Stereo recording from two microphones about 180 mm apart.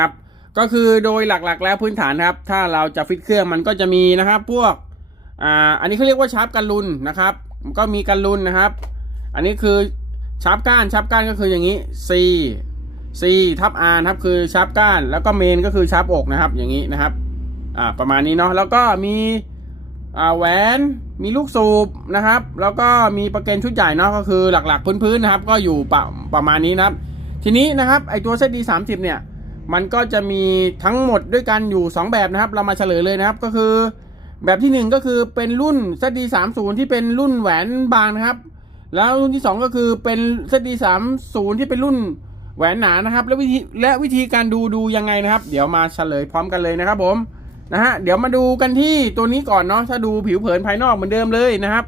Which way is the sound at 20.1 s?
25° right (ahead or behind).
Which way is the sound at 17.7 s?
25° right (ahead or behind).